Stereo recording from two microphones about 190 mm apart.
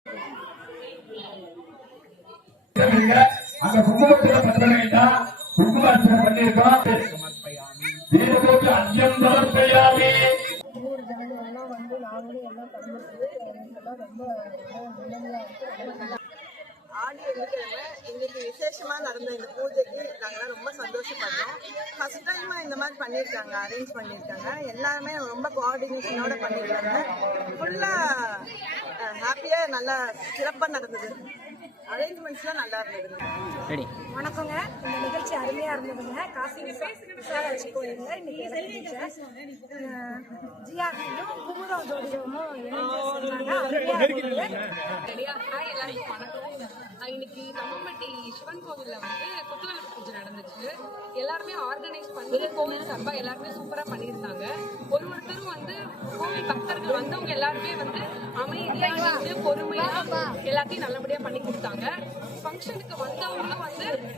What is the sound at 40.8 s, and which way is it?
Speech, centre (ahead or behind).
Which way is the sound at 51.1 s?
Centre (ahead or behind).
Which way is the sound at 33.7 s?
Centre (ahead or behind).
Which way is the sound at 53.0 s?
Centre (ahead or behind).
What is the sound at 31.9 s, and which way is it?
Speech, 10° right (ahead or behind).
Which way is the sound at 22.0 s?
10° right (ahead or behind).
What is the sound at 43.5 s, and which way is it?
Speech, centre (ahead or behind).